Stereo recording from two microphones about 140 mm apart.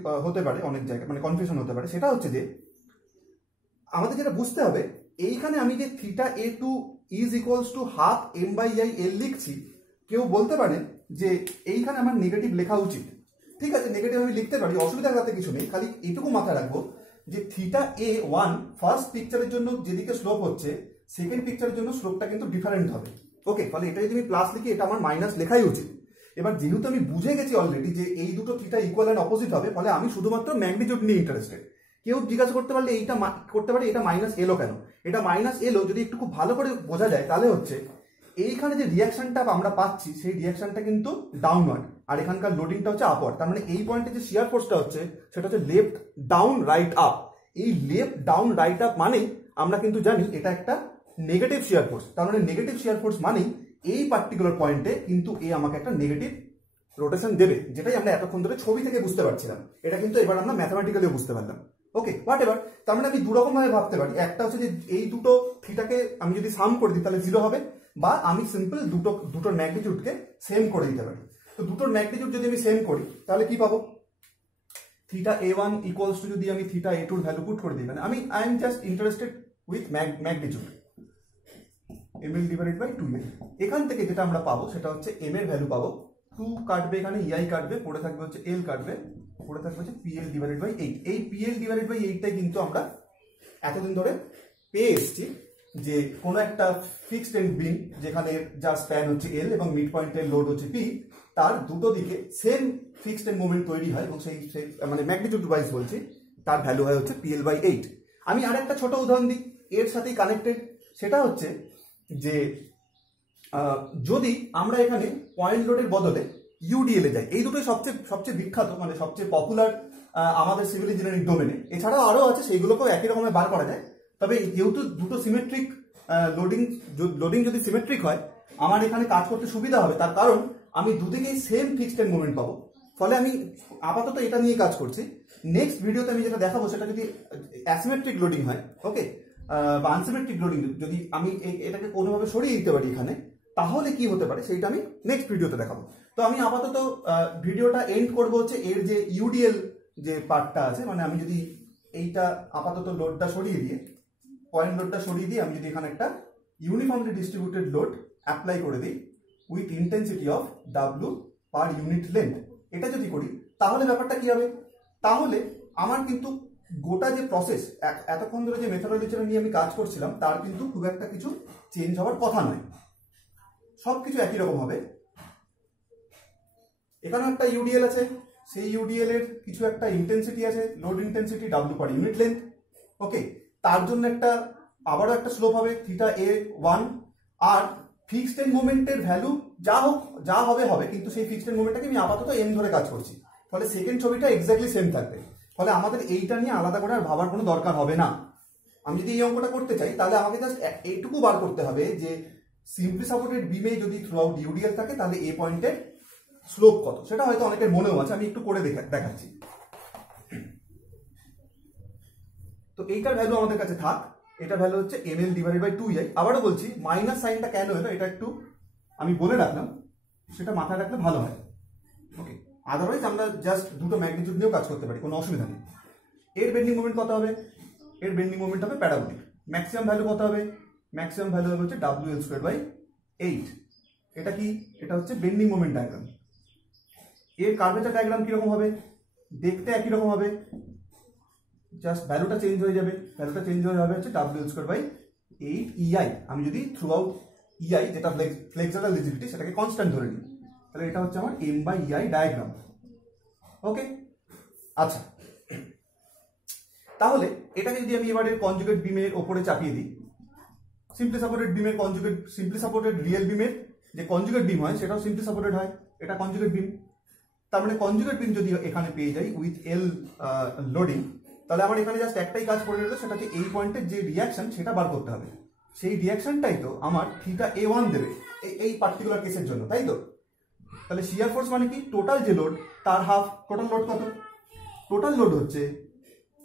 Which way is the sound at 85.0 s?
25° left (ahead or behind).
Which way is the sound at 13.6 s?
25° left (ahead or behind).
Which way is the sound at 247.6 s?
20° left (ahead or behind).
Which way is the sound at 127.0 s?
20° left (ahead or behind).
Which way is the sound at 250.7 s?
5° right (ahead or behind).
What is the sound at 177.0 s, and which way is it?
Speech, 45° left (ahead or behind).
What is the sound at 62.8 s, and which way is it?
A man's voice, 25° left (ahead or behind).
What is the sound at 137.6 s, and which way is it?
Speech, 30° left (ahead or behind).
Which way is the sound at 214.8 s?
5° left (ahead or behind).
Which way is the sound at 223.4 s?
25° left (ahead or behind).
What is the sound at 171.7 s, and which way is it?
A man's voice, 30° left (ahead or behind).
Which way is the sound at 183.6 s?
20° left (ahead or behind).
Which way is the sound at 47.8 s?
10° left (ahead or behind).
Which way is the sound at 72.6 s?
25° left (ahead or behind).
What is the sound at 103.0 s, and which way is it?
A man's voice, 35° left (ahead or behind).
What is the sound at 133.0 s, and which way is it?
Speech, 20° left (ahead or behind).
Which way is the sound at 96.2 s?
35° left (ahead or behind).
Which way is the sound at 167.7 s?
25° left (ahead or behind).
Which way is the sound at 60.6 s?
20° left (ahead or behind).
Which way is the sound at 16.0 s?
30° left (ahead or behind).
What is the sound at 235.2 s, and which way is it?
Speech, centre (ahead or behind).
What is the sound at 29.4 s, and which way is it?
A man's voice, 25° left (ahead or behind).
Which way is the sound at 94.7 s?
50° left (ahead or behind).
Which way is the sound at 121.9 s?
35° left (ahead or behind).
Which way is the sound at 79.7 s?
20° left (ahead or behind).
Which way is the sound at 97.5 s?
25° left (ahead or behind).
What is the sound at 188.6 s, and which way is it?
A man's voice, 30° left (ahead or behind).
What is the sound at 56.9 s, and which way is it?
A man's voice, 20° left (ahead or behind).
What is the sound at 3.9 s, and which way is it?
A woman's voice, 25° left (ahead or behind).